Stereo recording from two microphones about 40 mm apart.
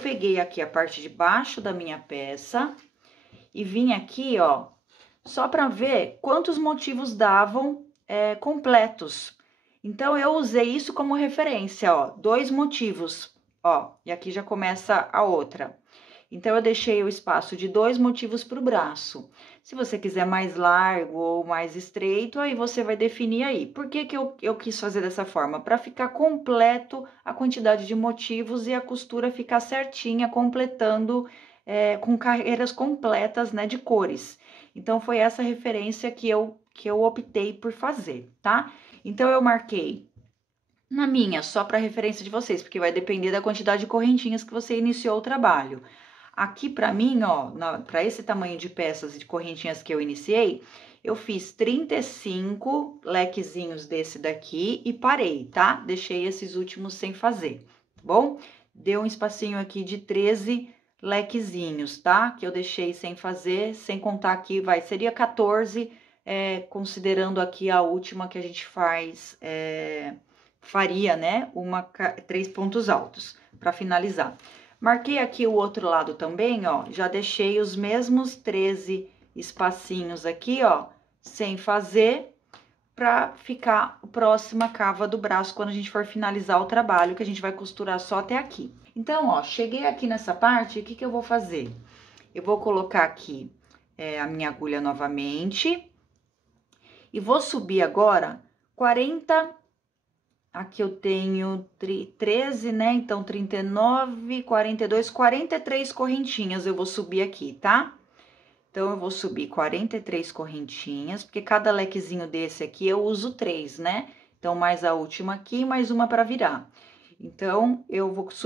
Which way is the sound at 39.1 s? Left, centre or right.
Left.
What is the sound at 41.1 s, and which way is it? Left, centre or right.
A woman's voice, centre.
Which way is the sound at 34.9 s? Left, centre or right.
Left.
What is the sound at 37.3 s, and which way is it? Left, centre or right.
Speech, left.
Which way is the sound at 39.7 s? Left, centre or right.
Left.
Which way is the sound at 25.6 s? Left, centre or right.
Centre.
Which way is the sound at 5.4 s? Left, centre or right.
Left.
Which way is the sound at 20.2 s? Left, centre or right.
Left.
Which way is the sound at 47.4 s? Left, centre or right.
Left.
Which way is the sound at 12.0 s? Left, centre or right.
Left.